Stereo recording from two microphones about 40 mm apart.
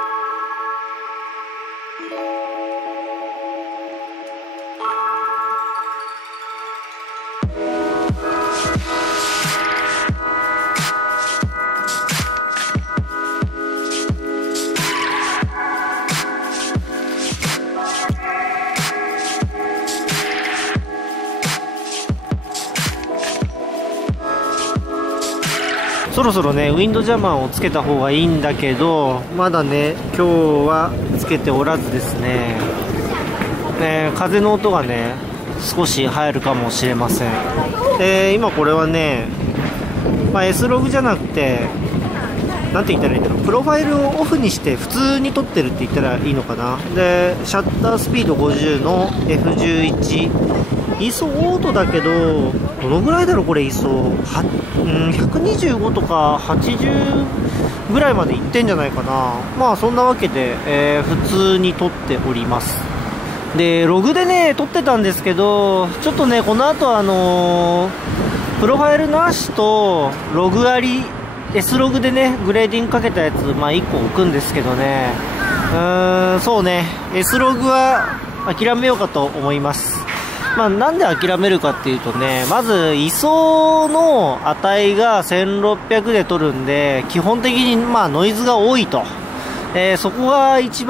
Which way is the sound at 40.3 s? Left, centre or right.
Centre.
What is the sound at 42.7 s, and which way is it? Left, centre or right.
Speech, centre.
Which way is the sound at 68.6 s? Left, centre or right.
Centre.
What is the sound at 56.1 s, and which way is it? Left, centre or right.
Speech, left.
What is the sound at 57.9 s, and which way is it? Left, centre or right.
Speech, centre.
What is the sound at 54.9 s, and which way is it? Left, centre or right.
Speech, centre.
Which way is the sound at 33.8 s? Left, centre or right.
Centre.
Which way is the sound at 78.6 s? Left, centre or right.
Centre.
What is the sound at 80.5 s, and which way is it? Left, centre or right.
Speech, left.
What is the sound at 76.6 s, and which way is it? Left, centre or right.
Speech, centre.